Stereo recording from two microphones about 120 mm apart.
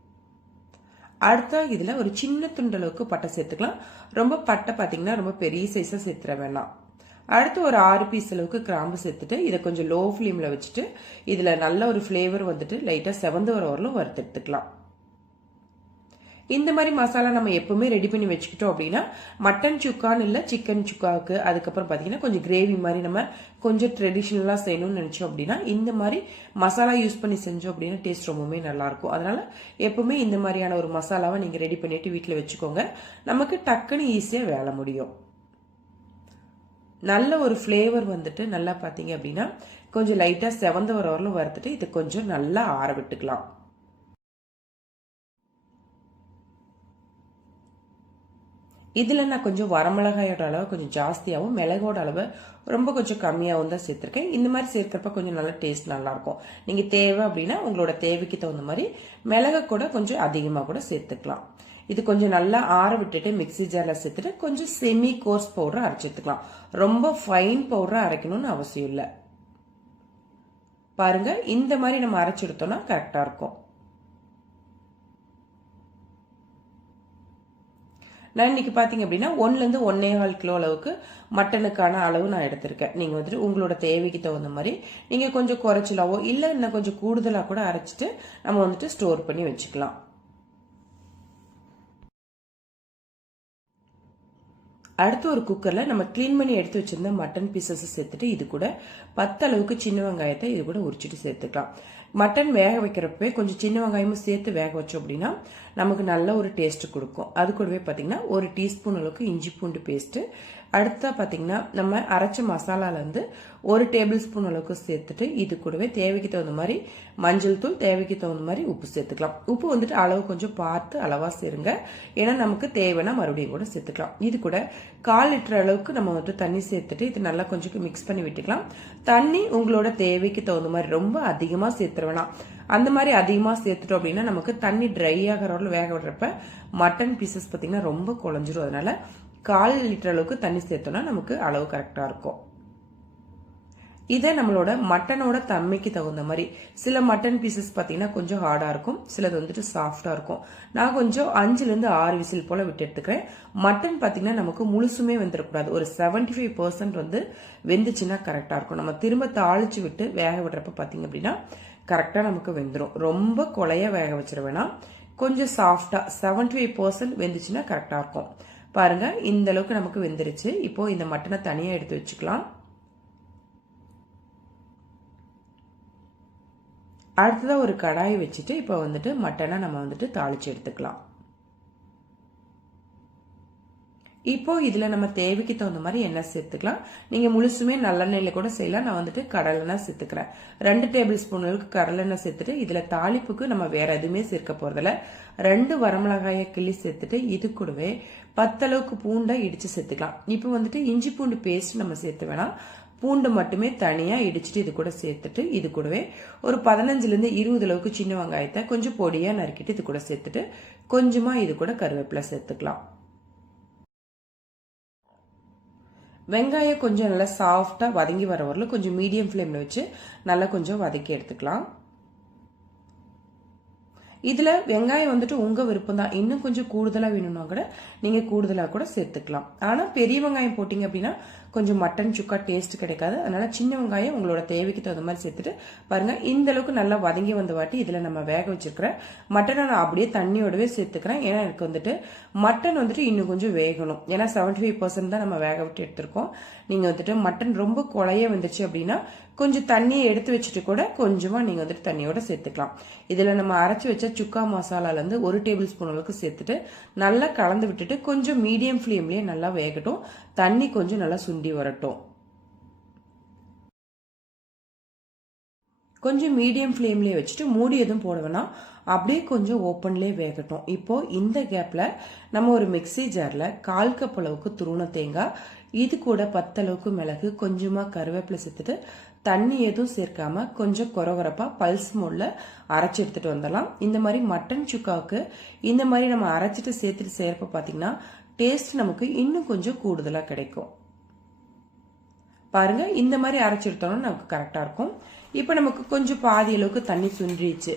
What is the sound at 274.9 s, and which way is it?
A woman's voice, 30° right (ahead or behind).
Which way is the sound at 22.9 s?
25° right (ahead or behind).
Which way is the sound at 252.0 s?
25° right (ahead or behind).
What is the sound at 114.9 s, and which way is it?
A woman's voice, 30° right (ahead or behind).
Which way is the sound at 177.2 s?
25° right (ahead or behind).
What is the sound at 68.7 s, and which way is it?
Speech, 30° right (ahead or behind).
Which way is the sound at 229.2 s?
30° right (ahead or behind).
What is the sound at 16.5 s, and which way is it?
A woman's voice, 30° right (ahead or behind).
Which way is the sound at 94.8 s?
25° right (ahead or behind).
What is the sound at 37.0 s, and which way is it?
Speech, 25° right (ahead or behind).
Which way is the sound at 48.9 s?
30° right (ahead or behind).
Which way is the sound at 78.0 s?
30° right (ahead or behind).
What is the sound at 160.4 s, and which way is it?
Speech, 25° right (ahead or behind).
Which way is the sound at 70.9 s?
30° right (ahead or behind).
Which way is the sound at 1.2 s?
25° right (ahead or behind).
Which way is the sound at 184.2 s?
25° right (ahead or behind).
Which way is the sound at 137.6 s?
20° right (ahead or behind).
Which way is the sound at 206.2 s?
25° right (ahead or behind).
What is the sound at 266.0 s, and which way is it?
Speech, 25° right (ahead or behind).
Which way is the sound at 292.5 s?
30° right (ahead or behind).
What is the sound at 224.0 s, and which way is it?
A woman's voice, 30° right (ahead or behind).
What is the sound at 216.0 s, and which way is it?
A woman's voice, 25° right (ahead or behind).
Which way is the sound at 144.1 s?
25° right (ahead or behind).